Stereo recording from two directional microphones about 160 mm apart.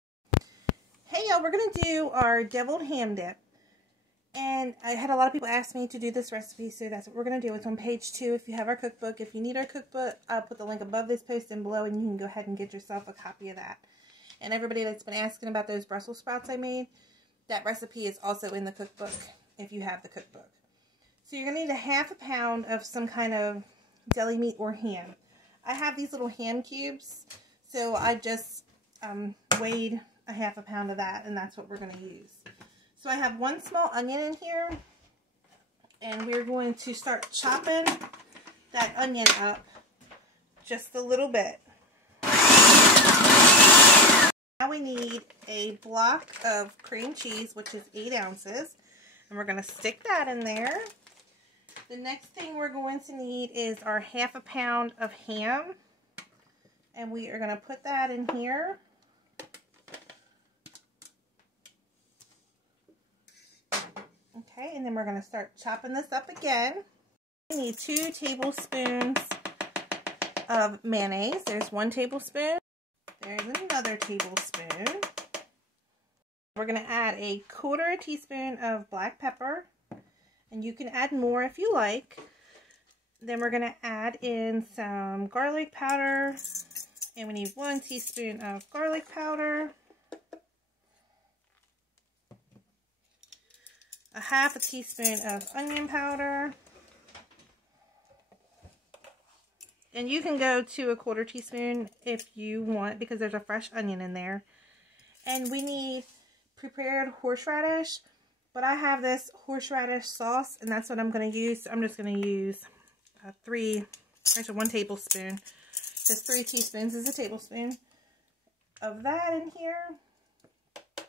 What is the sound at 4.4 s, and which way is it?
Speech, 25° right (ahead or behind).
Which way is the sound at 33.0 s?
30° right (ahead or behind).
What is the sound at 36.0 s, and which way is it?
A woman's voice, 25° right (ahead or behind).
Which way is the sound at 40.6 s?
10° right (ahead or behind).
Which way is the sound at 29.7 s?
25° right (ahead or behind).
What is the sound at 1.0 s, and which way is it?
Speech, 25° right (ahead or behind).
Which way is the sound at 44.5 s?
20° right (ahead or behind).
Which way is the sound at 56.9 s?
20° right (ahead or behind).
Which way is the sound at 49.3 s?
10° right (ahead or behind).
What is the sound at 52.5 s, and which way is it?
Speech, 25° right (ahead or behind).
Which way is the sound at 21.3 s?
25° right (ahead or behind).